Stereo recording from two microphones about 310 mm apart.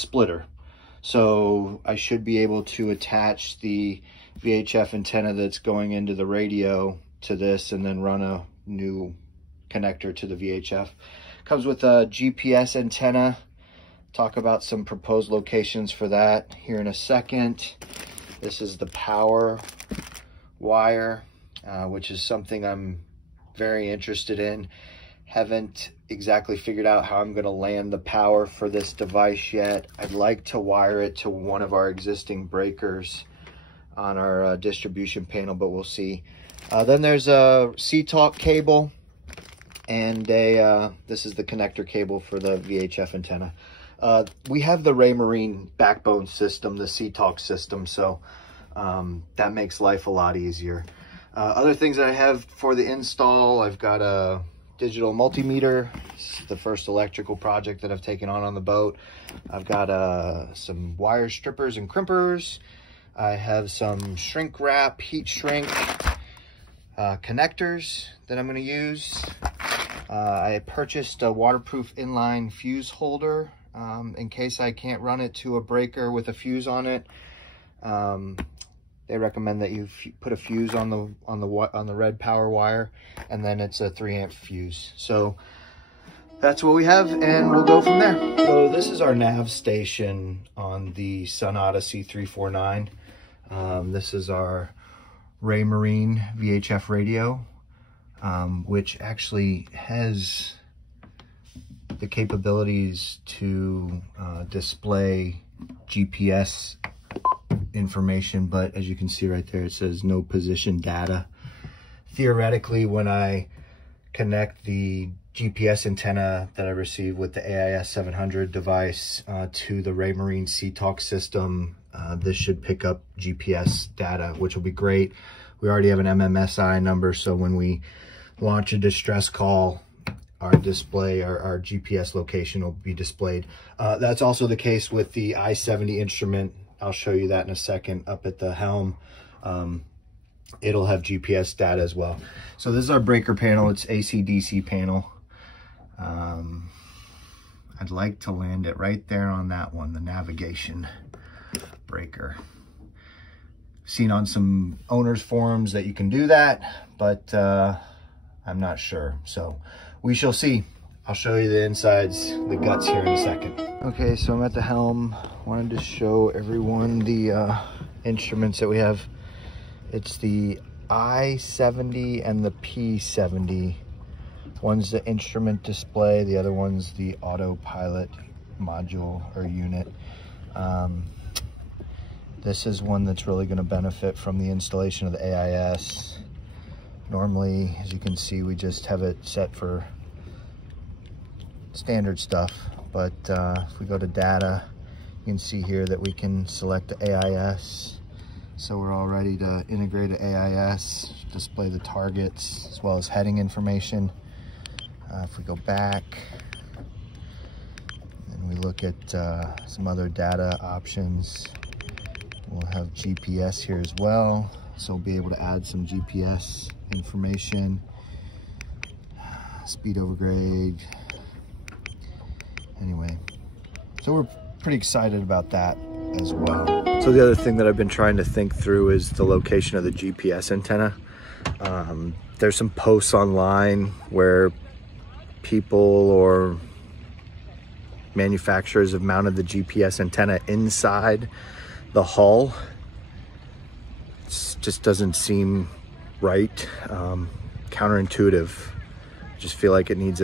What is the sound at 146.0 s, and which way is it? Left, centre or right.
Speech, right.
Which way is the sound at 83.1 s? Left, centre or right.
Centre.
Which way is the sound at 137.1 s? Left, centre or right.
Centre.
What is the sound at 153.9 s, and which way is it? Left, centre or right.
Speech, centre.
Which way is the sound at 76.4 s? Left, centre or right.
Right.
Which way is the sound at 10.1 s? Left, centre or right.
Centre.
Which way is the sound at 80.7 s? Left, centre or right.
Right.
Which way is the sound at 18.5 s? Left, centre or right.
Centre.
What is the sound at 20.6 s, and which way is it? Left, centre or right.
Speech, right.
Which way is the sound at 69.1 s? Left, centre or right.
Centre.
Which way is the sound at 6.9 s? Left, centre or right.
Centre.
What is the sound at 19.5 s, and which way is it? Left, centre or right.
Speech, centre.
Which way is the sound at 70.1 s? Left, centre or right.
Centre.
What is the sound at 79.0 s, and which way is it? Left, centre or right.
Speech, centre.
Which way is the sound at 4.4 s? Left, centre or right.
Centre.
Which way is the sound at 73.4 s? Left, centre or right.
Right.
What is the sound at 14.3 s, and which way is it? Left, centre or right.
Speech, centre.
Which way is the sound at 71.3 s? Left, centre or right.
Right.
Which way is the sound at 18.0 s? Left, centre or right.
Centre.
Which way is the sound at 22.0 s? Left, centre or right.
Centre.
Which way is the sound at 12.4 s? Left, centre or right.
Centre.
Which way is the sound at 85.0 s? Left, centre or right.
Right.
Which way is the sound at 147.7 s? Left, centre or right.
Centre.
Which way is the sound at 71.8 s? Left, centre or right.
Centre.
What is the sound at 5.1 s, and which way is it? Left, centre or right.
Speech, right.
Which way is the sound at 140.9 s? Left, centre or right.
Centre.